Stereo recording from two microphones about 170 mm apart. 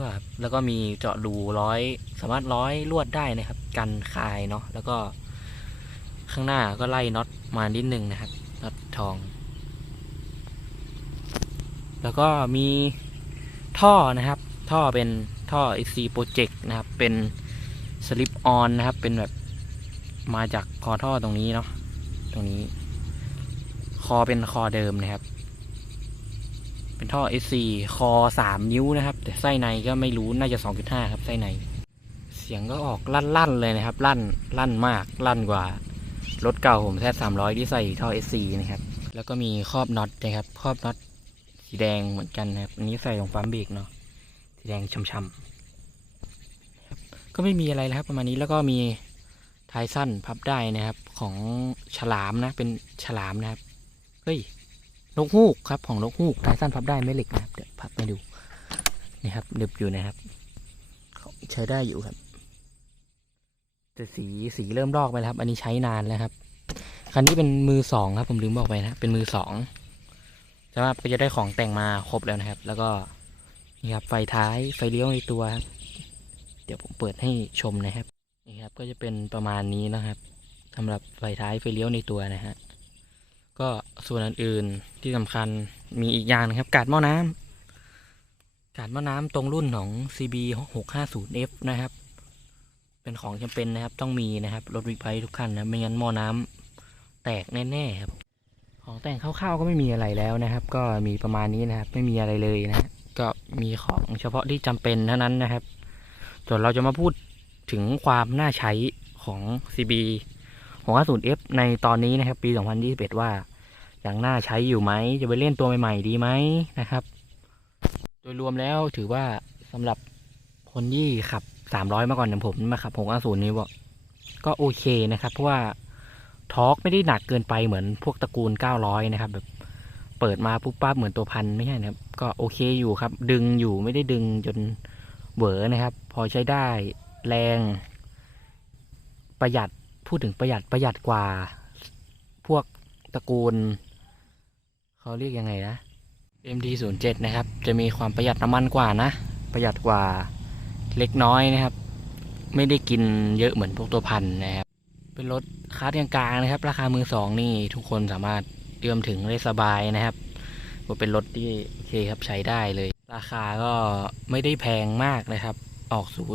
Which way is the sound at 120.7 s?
25° right (ahead or behind).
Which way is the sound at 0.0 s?
Centre (ahead or behind).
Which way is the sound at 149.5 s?
15° right (ahead or behind).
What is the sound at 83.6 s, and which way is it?
Speech, centre (ahead or behind).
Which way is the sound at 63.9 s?
15° right (ahead or behind).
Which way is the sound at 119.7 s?
20° left (ahead or behind).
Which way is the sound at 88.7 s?
Centre (ahead or behind).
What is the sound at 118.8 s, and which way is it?
Speech, 10° right (ahead or behind).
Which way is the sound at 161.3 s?
15° left (ahead or behind).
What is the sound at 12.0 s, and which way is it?
Speech, 5° right (ahead or behind).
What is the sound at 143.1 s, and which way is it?
Speech, 20° right (ahead or behind).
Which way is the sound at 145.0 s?
15° right (ahead or behind).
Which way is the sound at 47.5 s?
Centre (ahead or behind).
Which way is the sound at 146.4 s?
Centre (ahead or behind).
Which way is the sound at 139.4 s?
15° right (ahead or behind).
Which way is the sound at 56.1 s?
15° right (ahead or behind).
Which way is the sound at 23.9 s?
5° right (ahead or behind).